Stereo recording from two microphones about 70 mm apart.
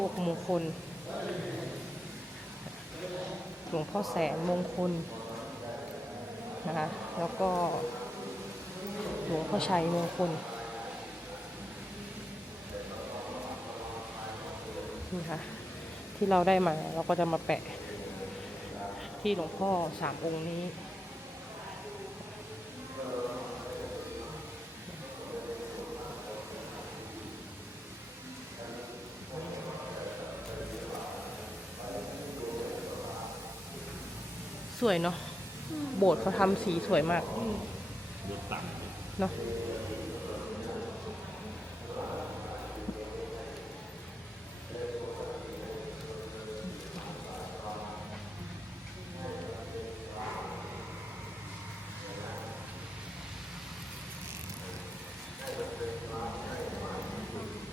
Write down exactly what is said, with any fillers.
พวกมงคลหลวงพ่อแสนมงคลนะคะแล้วก็หลวงพ่อชัยมงคลนี่ค่ะที่เราได้มาเราก็จะมาแปะที่หลวงพ่อสามองค์นี้สวยเนาะโบสถ์เขาทำสีสวยมากเนาะ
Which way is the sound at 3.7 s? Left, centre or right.
Centre.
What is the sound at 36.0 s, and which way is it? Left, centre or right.
Speech, centre.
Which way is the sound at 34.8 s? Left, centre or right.
Centre.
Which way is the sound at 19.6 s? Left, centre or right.
Centre.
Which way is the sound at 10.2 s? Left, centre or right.
Left.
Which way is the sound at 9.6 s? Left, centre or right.
Centre.